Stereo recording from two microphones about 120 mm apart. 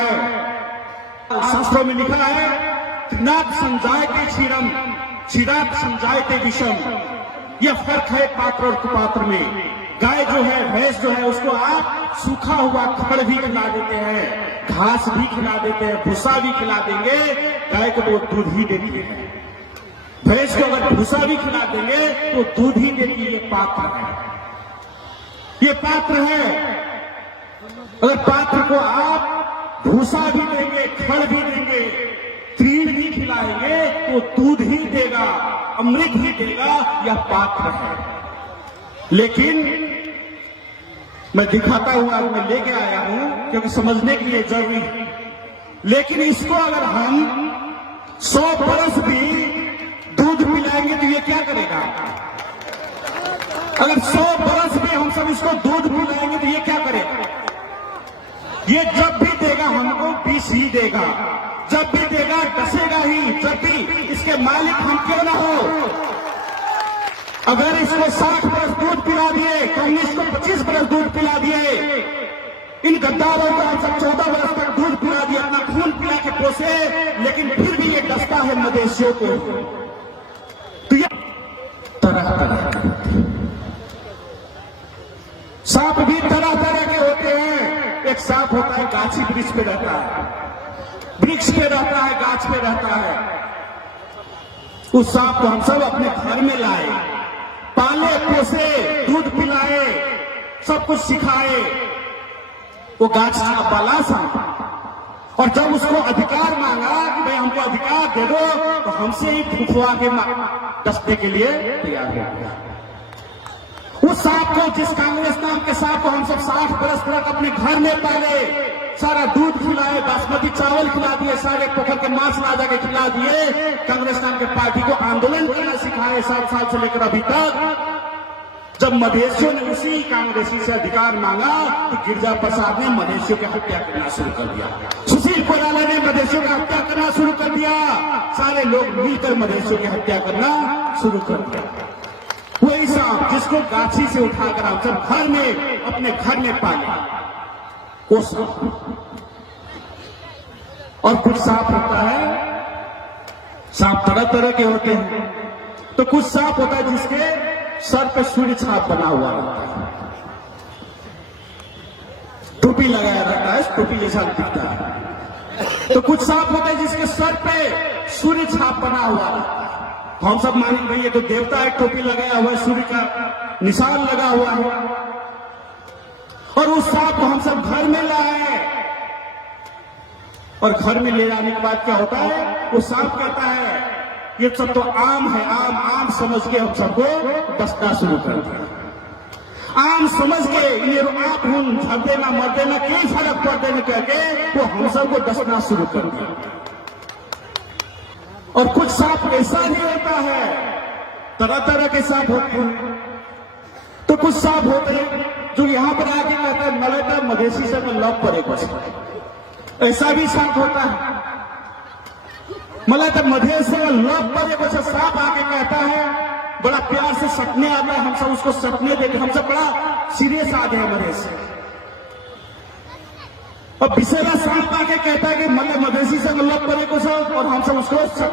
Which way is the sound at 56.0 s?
25° right (ahead or behind).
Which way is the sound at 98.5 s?
30° right (ahead or behind).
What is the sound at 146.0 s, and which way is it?
A man's voice, 30° right (ahead or behind).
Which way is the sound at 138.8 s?
30° right (ahead or behind).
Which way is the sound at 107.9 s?
25° right (ahead or behind).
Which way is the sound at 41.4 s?
30° right (ahead or behind).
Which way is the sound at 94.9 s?
30° right (ahead or behind).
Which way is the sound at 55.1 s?
30° right (ahead or behind).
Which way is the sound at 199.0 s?
30° right (ahead or behind).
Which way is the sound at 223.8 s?
30° right (ahead or behind).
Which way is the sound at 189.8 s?
30° right (ahead or behind).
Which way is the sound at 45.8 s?
30° right (ahead or behind).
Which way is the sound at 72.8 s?
30° right (ahead or behind).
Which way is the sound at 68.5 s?
25° right (ahead or behind).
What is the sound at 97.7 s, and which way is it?
A man's voice, 30° right (ahead or behind).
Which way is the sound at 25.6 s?
25° right (ahead or behind).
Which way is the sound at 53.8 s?
30° right (ahead or behind).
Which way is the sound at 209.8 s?
30° right (ahead or behind).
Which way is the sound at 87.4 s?
25° right (ahead or behind).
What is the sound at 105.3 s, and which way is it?
A man's voice, 30° right (ahead or behind).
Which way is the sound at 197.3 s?
35° left (ahead or behind).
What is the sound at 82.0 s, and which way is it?
Speech, 30° right (ahead or behind).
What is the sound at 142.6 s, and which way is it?
Speech, 30° right (ahead or behind).